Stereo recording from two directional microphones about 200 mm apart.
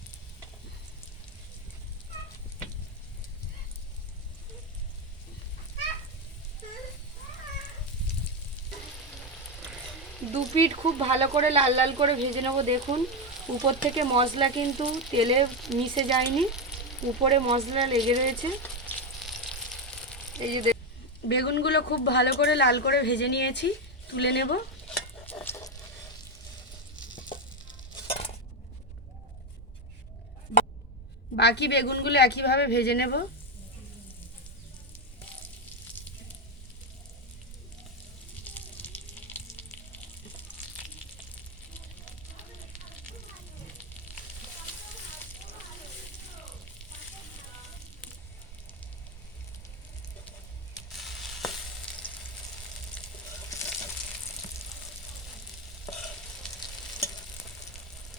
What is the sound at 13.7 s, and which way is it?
Speech, 25° right (ahead or behind).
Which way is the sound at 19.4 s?
Centre (ahead or behind).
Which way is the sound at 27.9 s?
25° left (ahead or behind).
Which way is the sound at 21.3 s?
60° left (ahead or behind).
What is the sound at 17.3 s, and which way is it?
Speech, 30° right (ahead or behind).